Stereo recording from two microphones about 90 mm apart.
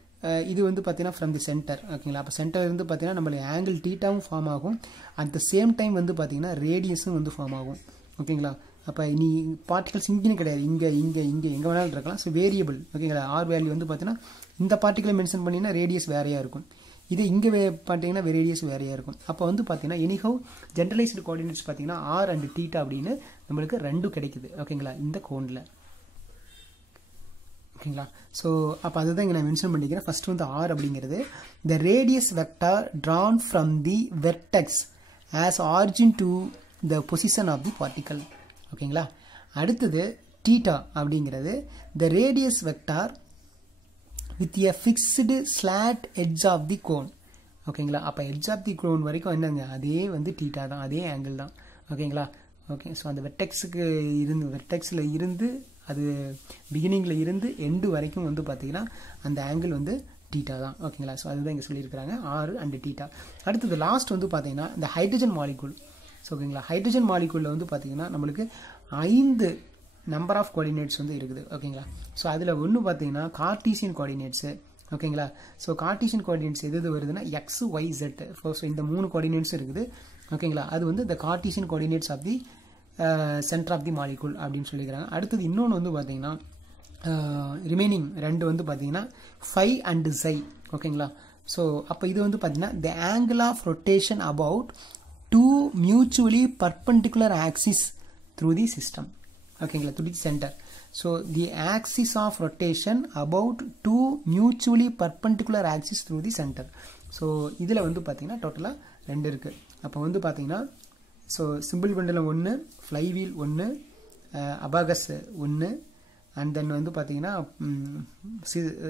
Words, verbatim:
இது வந்து பார்த்தீங்கன்னா ஃப்ரம் தி சென்டர் ஓகேங்களா. அப்போ சென்டர் இருந்து பார்த்தீங்கன்னா நம்மளுக்கு ஆங்கிள் தீட்டாவும் ஃபார்ம் ஆகும், அட் த சேம் டைம் வந்து பார்த்தீங்கன்னா ரேடியஸும் வந்து ஃபார்ம் ஆகும் ஓகேங்களா. அப்போ நீ பார்ட்டிகல்ஸ் இங்கேன்னு கிடையாது, இங்கே இங்கே இங்கே எங்கே வேணாலும் இருக்கலாம். ஸோ வேரியபிள் ஓகேங்களா. ஆர் வேல்யூ வந்து பார்த்தீங்கன்னா இந்த பார்ட்டிகளை மென்ஷன் பண்ணிங்கன்னா ரேடியஸ் வேறையாக இருக்கும், இது இங்கே வே பார்த்தீங்கன்னா ரேடியஸ் வேறையாக இருக்கும். அப்போ வந்து பார்த்தீங்கன்னா எனிஹவ் ஜென்ரலைஸ்டு கோஆர்டினேட்ஸ் பார்த்தீங்கன்னா ஆர் அண்ட் தீட்டா அப்படின்னு நம்மளுக்கு ரெண்டும் கிடைக்குது ஓகேங்களா இந்த கோனில் ஓகேங்களா. ஸோ அப்போ அதுதான் இங்கே நான் மென்ஷன் பண்ணிக்கிறேன். ஃபர்ஸ்ட் வந்து ஆர் அப்படிங்கிறது the radius vector Tran from the vertex as origin to the position of the particle ஓகேங்களா. அடுத்தது தீட்டா அப்படிங்கிறது the radius vector with a fixed slot edge of the cone ஓகேங்களா. அப்போ எட்ஜ் ஆஃப் தி கோன் வரைக்கும் என்னங்க அதே வந்து theta தான், அதே ஆங்கிள் தான் ஓகேங்களா. ஓகே, ஸோ அந்த வெர்டெக்ஸுக்கு இருந்து வெர்டெக்ஸில் இருந்து அது பிகினிங்கில் இருந்து எண்டு வரைக்கும் வந்து பார்த்தீங்கன்னா அந்த ஆங்கிள் வந்து தீட்டா தான் ஓகேங்களா. ஸோ அதுதான் இங்கே சொல்லியிருக்கிறாங்க ஆறு அண்டு தீட்டா. அடுத்தது லாஸ்ட் வந்து பார்த்தீங்கன்னா இந்த ஹைட்ரஜன் மாலிகூல் ஸோ ஓகேங்களா. ஹைட்ரஜன் மாலிகூலில் வந்து பார்த்தீங்கன்னா நம்மளுக்கு ஐந்து நம்பர் ஆஃப் கோஆர்டினேட்ஸ் வந்து இருக்குது ஓகேங்களா. ஸோ அதில் ஒன்று பார்த்தீங்கன்னா கார்டீசியன் கோஆர்டினேட்ஸு ஓகேங்களா. ஸோ கார்டீசியன் கோஆர்டினேட்ஸ் எது எது வருதுன்னா எக்ஸ் ஒய் ஜெட். ஸோ இந்த மூணு கோஆர்டினேட்ஸும் இருக்குது ஓகேங்களா. அது வந்து இந்த Cartesian coordinates of the centre of the molecule அப்படின்னு சொல்லிக்கிறாங்க. அடுத்தது இன்னொன்று வந்து பார்த்தீங்கன்னா ரிமைனிங் ரெண்டு வந்து பார்த்தீங்கன்னா ஃபை அண்ட் ஜை ஓகேங்களா. ஸோ அப்போ இது வந்து பார்த்தீங்கன்னா த angle of rotation about two mutually perpendicular axis through the system ஓகேங்களா through the centre. So the axis of rotation about two mutually perpendicular axis through the centre. So இதில் வந்து பார்த்தீங்கன்னா டோட்டலாக ரெண்டு இருக்குது. அப்போ வந்து பார்த்தீங்கன்னா ஸோ சிம்பிள் பெண்டலம் ஒன்று, ஃப்ளை வீல் ஒன்று, அபாகஸ் ஒன்று, அண்ட் தென் வந்து பார்த்தீங்கன்னா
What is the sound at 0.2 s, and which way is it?
Speech, 55° right (ahead or behind).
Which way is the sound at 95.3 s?
65° right (ahead or behind).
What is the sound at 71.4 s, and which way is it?
Speech, 45° right (ahead or behind).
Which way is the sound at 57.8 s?
40° right (ahead or behind).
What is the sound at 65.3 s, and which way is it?
Speech, 25° right (ahead or behind).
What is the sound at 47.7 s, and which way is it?
Speech, 35° right (ahead or behind).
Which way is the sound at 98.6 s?
30° right (ahead or behind).